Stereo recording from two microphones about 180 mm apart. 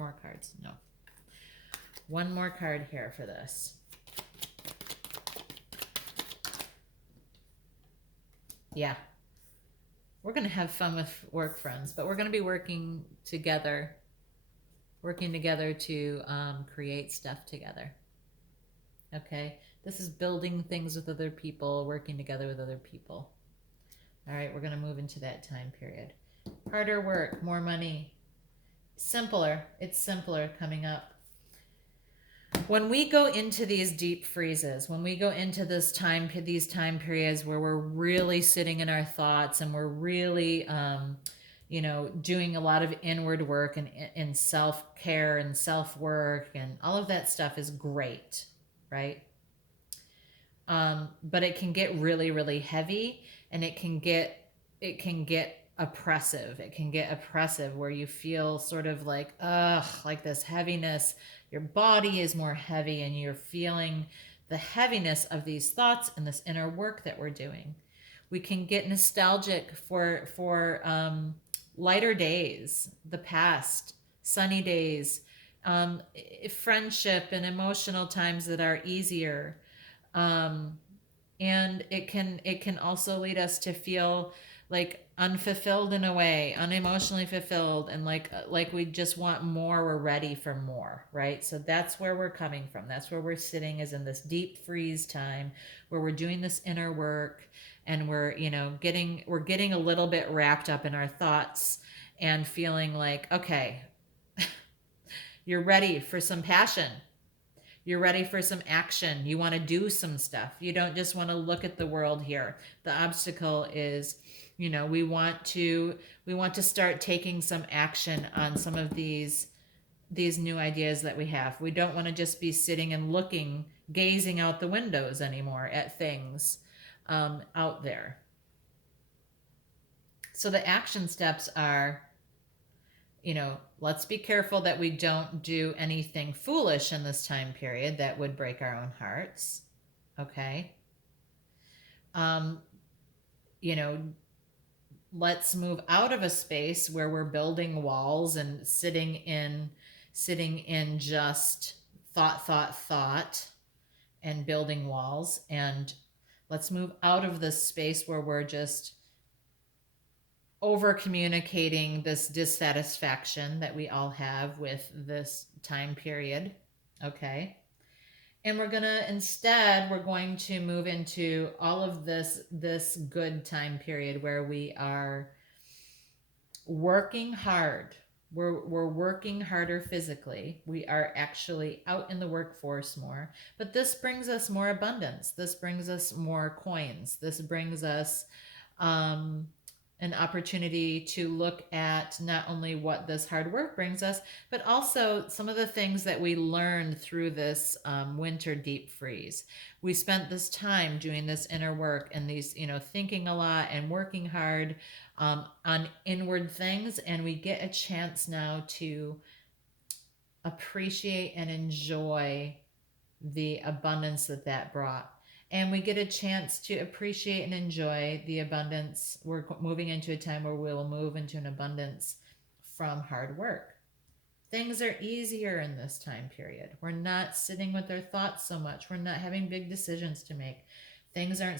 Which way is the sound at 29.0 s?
55° right (ahead or behind).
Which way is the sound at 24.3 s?
55° right (ahead or behind).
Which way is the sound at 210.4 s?
55° right (ahead or behind).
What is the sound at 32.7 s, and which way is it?
A woman's voice, 55° right (ahead or behind).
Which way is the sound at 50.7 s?
55° right (ahead or behind).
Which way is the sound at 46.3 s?
55° right (ahead or behind).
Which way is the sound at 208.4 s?
55° right (ahead or behind).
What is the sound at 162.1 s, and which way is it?
A woman's voice, 55° right (ahead or behind).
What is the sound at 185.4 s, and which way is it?
Speech, 55° right (ahead or behind).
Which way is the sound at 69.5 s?
55° right (ahead or behind).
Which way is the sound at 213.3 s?
55° right (ahead or behind).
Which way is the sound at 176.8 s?
50° right (ahead or behind).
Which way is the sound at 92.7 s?
55° right (ahead or behind).